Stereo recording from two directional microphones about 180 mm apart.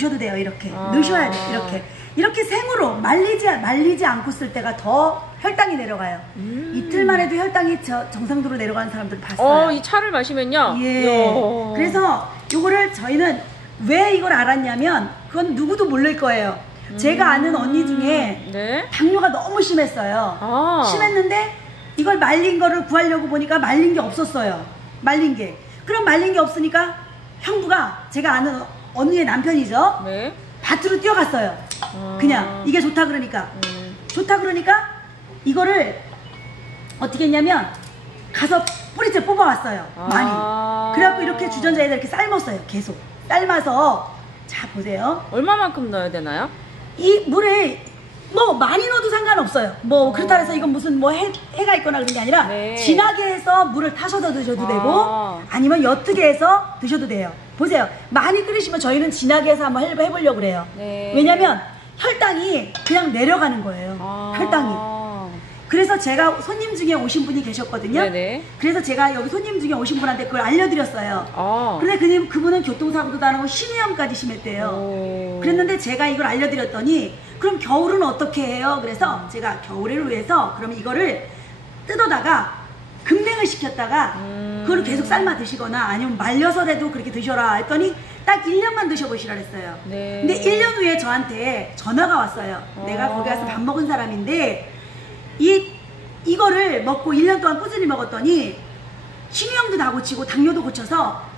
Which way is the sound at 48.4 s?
25° left (ahead or behind).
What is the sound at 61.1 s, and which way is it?
Speech, 30° left (ahead or behind).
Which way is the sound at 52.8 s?
25° left (ahead or behind).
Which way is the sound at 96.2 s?
10° left (ahead or behind).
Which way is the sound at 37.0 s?
15° left (ahead or behind).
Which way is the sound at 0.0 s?
10° left (ahead or behind).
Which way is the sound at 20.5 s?
5° left (ahead or behind).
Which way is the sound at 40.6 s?
5° left (ahead or behind).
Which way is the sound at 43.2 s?
5° left (ahead or behind).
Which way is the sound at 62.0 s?
20° left (ahead or behind).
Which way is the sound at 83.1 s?
5° left (ahead or behind).